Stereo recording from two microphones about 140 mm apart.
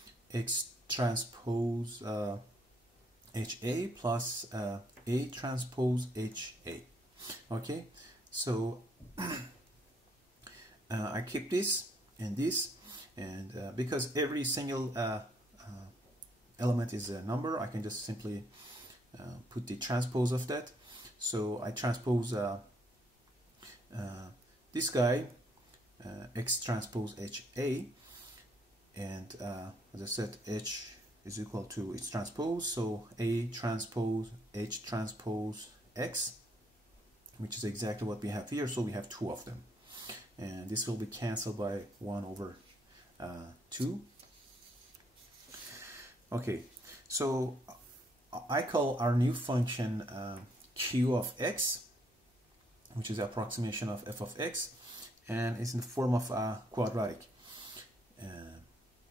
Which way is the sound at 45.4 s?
20° right (ahead or behind).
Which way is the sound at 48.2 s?
35° right (ahead or behind).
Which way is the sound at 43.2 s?
25° right (ahead or behind).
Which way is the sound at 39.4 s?
30° right (ahead or behind).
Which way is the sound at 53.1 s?
35° right (ahead or behind).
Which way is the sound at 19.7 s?
30° right (ahead or behind).